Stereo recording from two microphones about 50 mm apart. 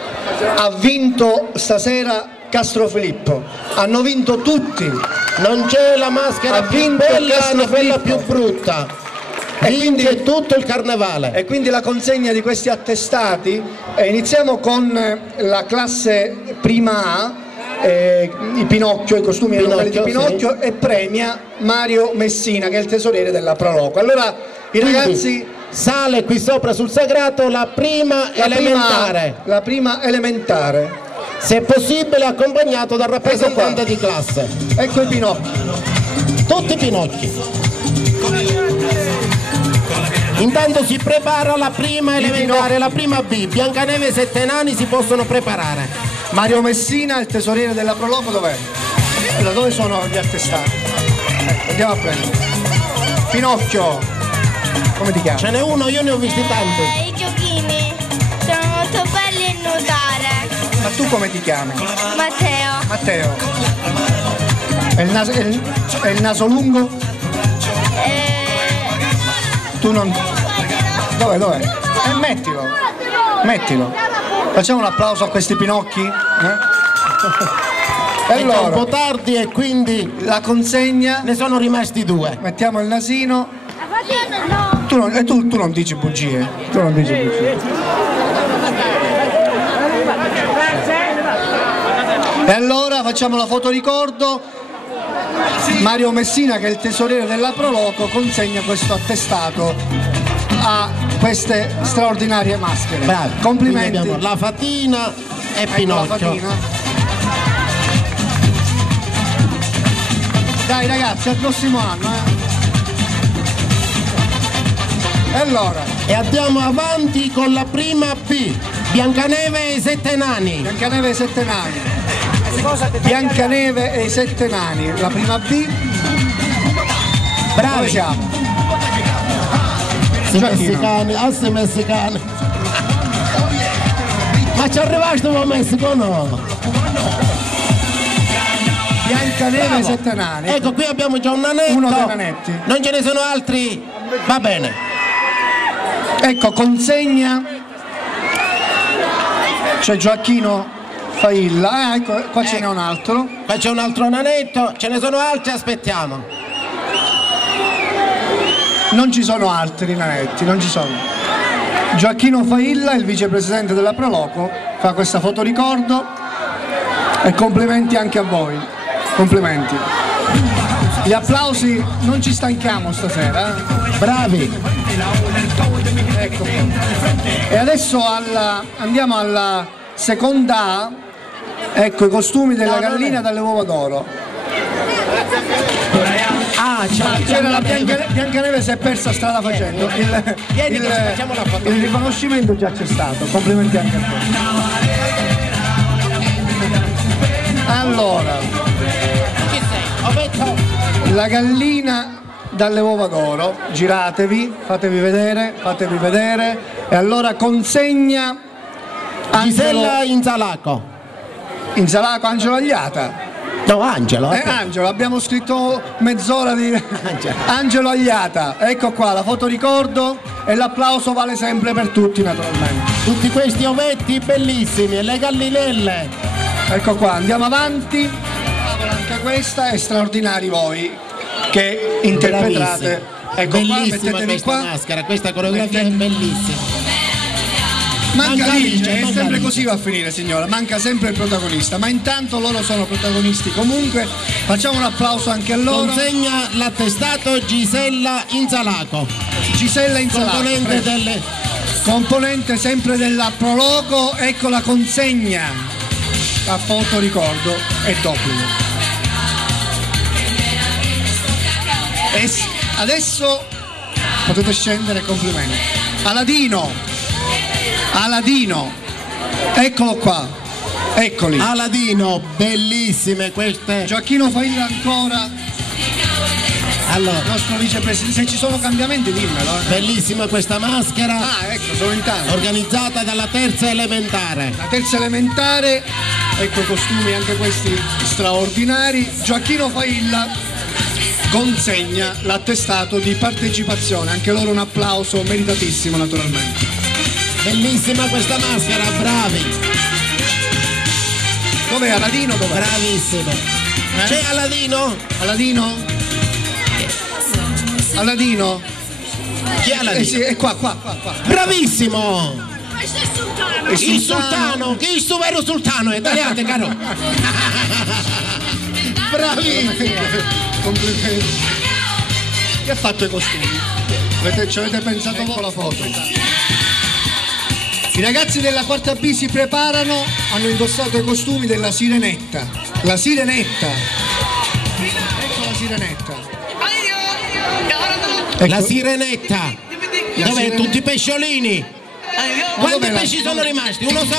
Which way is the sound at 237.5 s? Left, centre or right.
Centre.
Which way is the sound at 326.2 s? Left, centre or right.
Centre.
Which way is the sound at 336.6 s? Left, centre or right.
Centre.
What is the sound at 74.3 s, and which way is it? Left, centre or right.
A man's voice, centre.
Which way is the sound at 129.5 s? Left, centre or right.
Centre.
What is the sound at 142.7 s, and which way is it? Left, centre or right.
A man's voice, centre.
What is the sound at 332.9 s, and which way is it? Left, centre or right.
Music, centre.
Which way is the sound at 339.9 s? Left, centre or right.
Centre.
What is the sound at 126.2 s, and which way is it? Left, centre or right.
Music, centre.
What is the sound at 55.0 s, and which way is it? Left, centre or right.
A man's voice, centre.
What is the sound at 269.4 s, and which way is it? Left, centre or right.
A man's voice, centre.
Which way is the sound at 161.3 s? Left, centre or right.
Centre.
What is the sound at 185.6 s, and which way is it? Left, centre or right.
Speech, centre.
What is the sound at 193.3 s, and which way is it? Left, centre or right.
Music, centre.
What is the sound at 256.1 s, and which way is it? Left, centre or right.
Music, centre.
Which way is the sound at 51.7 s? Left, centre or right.
Centre.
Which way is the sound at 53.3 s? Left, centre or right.
Centre.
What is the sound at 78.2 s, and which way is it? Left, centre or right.
A man's voice, centre.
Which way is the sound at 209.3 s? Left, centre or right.
Centre.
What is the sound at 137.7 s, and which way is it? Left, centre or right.
Music, centre.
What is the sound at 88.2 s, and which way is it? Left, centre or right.
Chatter, centre.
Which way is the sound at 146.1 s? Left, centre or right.
Centre.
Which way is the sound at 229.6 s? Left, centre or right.
Centre.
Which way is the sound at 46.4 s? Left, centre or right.
Centre.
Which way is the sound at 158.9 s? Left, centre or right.
Centre.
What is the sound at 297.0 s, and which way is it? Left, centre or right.
Music, centre.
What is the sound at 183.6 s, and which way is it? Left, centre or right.
Speech, centre.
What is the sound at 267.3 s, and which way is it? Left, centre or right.
Music, centre.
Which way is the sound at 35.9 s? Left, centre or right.
Left.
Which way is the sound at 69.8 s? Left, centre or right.
Centre.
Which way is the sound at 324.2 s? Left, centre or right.
Centre.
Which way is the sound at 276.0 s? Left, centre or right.
Centre.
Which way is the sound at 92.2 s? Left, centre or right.
Centre.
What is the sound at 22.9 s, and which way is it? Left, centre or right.
A man's voice, centre.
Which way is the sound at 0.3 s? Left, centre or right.
Centre.